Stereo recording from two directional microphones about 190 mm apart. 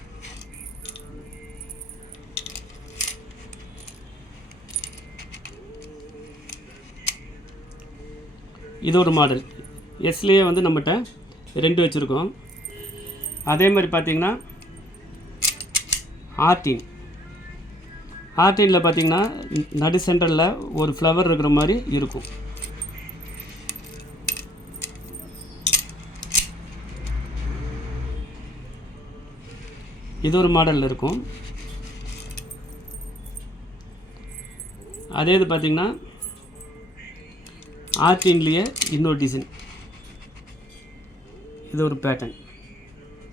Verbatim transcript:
இது ஒரு மாடல். எஸ்லேயே வந்து நம்மகிட்ட ரெண்டு வச்சுருக்கோம். அதே மாதிரி பார்த்திங்கன்னா ஆர்டின் ஆர்டினில் பார்த்திங்கன்னா நடு சென்டரில் ஒரு ஃப்ளவர் இருக்கிற மாதிரி இருக்கும். இது ஒரு மாடலில் இருக்கும். அதே இது பார்த்திங்கன்னா ஆர்டின்லேயே இன்னொரு டிசைன். இது ஒரு பேட்டர்ன்.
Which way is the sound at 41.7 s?
15° left (ahead or behind).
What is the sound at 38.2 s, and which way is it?
Speech, 25° left (ahead or behind).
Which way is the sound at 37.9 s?
25° left (ahead or behind).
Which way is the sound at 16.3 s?
15° left (ahead or behind).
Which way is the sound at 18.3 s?
20° left (ahead or behind).